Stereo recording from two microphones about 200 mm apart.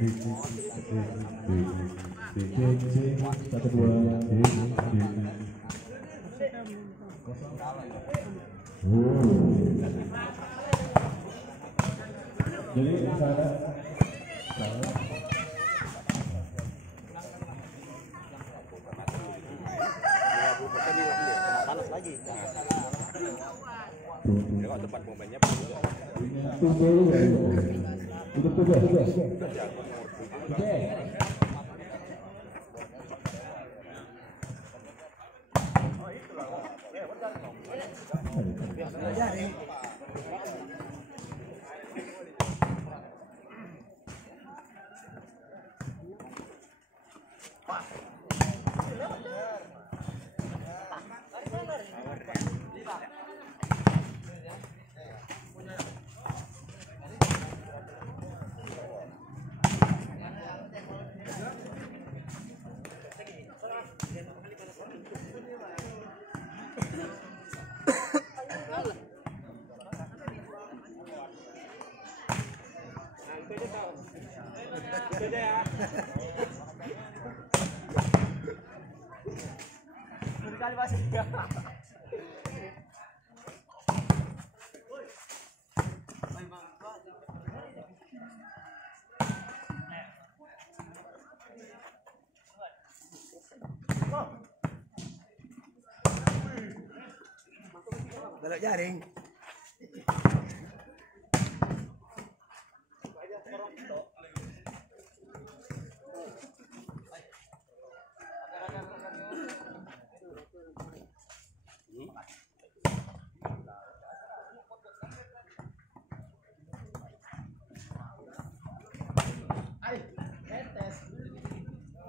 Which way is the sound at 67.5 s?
15° right (ahead or behind).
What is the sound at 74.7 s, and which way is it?
Music, 50° right (ahead or behind).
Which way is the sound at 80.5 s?
15° left (ahead or behind).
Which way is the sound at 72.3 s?
10° right (ahead or behind).